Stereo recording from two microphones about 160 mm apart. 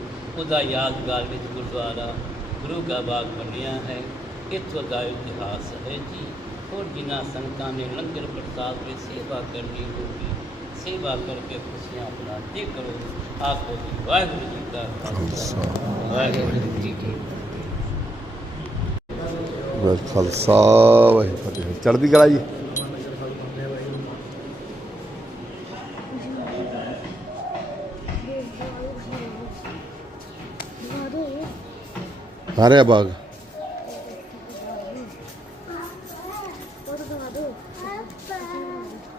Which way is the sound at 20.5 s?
15° right (ahead or behind).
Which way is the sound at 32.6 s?
30° right (ahead or behind).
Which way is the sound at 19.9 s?
20° right (ahead or behind).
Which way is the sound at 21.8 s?
Centre (ahead or behind).